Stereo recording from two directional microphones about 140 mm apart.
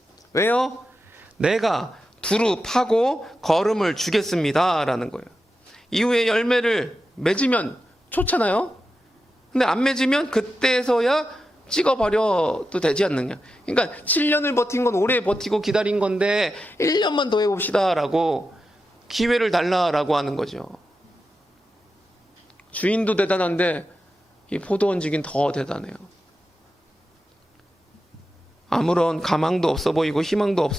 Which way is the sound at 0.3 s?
15° left (ahead or behind).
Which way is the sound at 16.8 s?
30° left (ahead or behind).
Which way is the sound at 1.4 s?
Centre (ahead or behind).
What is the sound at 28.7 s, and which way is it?
A man's voice, 5° left (ahead or behind).